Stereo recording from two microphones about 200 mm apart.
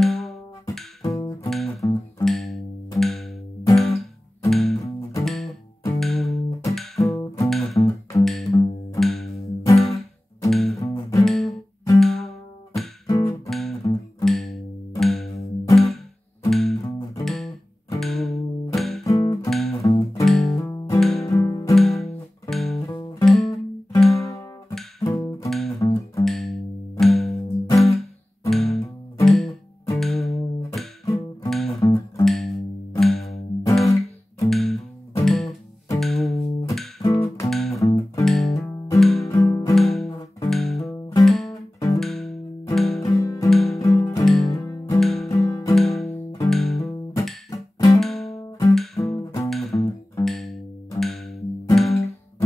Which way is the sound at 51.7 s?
Centre (ahead or behind).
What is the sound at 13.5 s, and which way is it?
Music, centre (ahead or behind).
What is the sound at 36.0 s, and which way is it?
Music, centre (ahead or behind).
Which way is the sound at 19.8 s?
15° left (ahead or behind).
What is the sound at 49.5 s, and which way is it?
Music, centre (ahead or behind).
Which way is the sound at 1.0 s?
15° left (ahead or behind).